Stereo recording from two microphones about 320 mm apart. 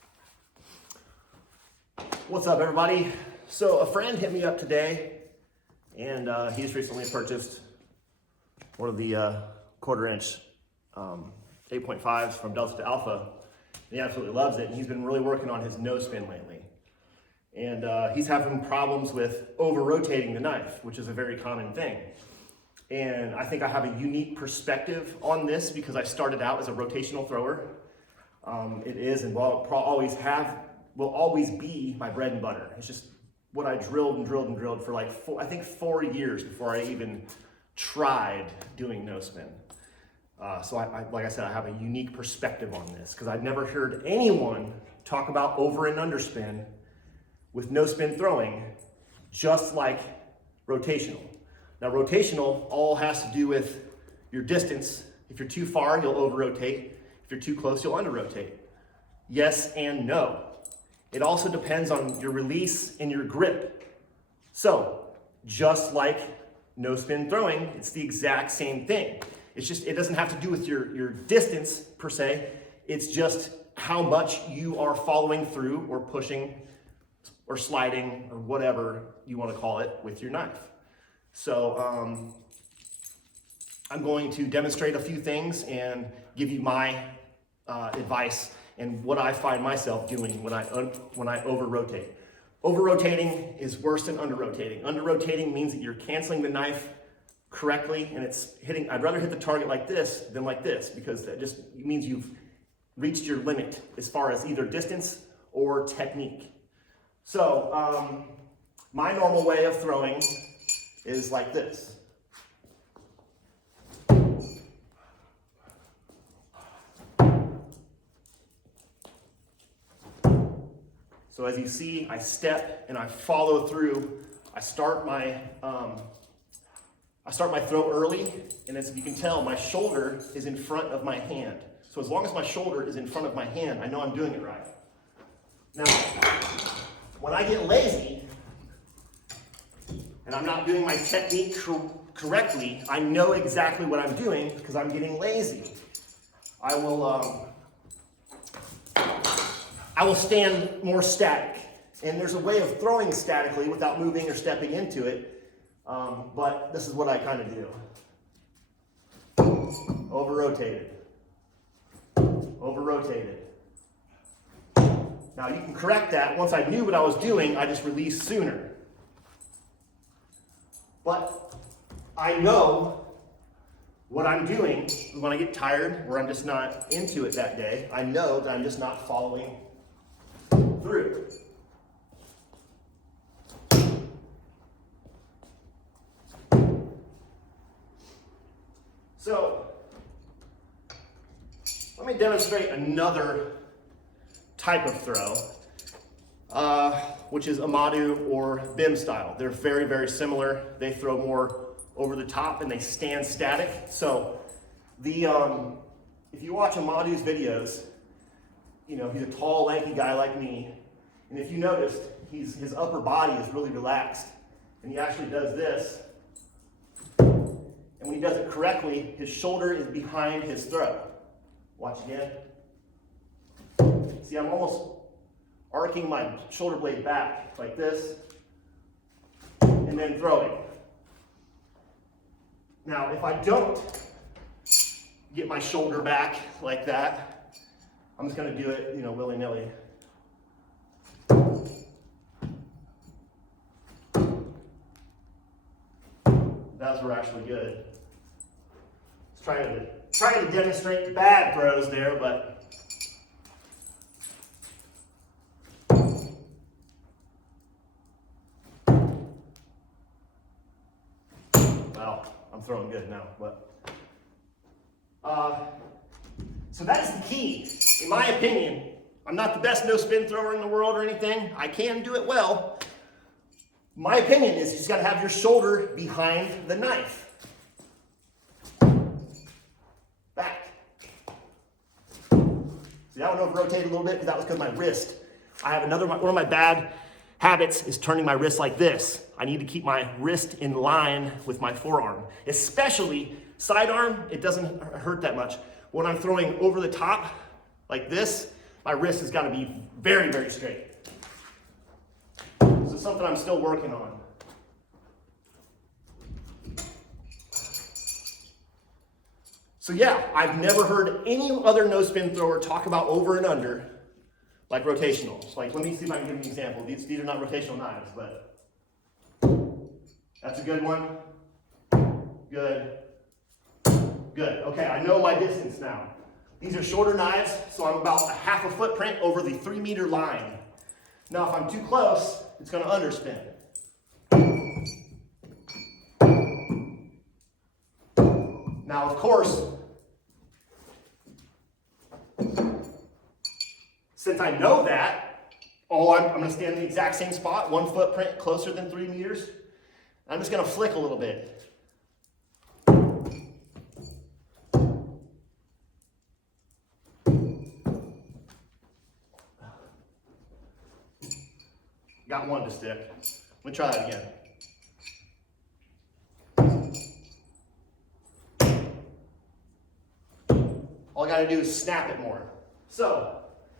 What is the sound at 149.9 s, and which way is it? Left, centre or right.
A man's voice, centre.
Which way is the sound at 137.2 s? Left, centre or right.
Centre.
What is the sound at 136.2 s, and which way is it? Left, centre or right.
Tap, right.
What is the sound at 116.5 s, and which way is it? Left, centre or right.
Horse, centre.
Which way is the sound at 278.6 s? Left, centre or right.
Centre.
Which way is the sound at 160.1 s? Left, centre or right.
Centre.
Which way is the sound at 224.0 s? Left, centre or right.
Centre.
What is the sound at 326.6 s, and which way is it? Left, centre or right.
A man's voice, centre.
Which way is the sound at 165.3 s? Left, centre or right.
Centre.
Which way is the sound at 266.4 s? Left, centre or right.
Centre.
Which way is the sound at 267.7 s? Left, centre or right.
Centre.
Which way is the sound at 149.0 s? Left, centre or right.
Right.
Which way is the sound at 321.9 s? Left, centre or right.
Centre.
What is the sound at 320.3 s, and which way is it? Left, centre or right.
A man's voice, centre.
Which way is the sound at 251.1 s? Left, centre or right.
Centre.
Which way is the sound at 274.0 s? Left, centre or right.
Centre.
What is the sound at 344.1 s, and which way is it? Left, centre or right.
Speech, centre.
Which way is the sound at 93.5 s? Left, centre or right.
Centre.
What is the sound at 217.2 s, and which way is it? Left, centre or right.
Music, centre.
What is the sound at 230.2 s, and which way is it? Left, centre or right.
A man's voice, centre.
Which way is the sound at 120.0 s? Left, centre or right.
Centre.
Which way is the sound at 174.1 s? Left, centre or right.
Centre.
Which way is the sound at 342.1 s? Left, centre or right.
Centre.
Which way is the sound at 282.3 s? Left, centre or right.
Centre.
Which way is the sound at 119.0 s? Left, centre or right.
Centre.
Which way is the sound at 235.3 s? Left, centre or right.
Centre.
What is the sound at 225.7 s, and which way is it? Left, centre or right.
A man's voice, centre.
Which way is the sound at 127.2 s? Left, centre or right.
Centre.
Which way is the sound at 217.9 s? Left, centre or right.
Centre.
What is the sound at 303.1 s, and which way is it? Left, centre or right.
A man's voice, centre.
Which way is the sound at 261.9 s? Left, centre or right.
Centre.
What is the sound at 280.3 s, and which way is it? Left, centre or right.
Dog, centre.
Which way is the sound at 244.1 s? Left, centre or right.
Centre.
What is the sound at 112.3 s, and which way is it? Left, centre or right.
Shuffle, centre.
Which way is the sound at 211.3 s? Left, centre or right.
Centre.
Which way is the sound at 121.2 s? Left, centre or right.
Centre.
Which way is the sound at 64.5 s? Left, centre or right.
Centre.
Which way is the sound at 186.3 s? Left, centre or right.
Centre.